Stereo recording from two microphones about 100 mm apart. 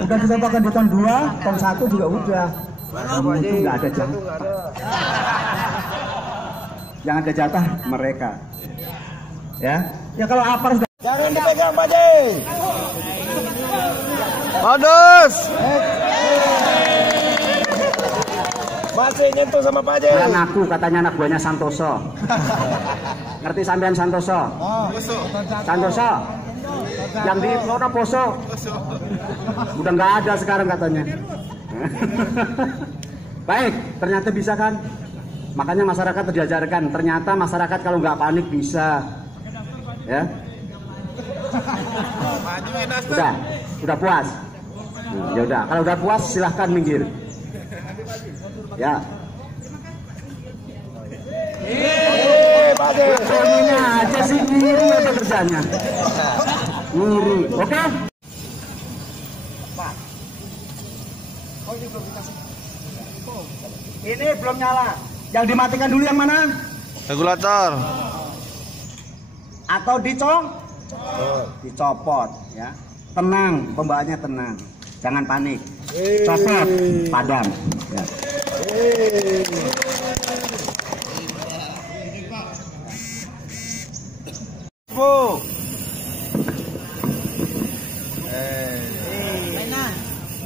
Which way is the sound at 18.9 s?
55° left (ahead or behind).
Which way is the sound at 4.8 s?
5° right (ahead or behind).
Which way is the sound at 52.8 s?
55° left (ahead or behind).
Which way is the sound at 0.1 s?
5° left (ahead or behind).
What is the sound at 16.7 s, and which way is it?
Run, 40° left (ahead or behind).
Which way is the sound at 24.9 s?
20° right (ahead or behind).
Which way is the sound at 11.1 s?
50° left (ahead or behind).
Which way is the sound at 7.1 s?
10° left (ahead or behind).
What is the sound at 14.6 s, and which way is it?
A man's voice, 20° left (ahead or behind).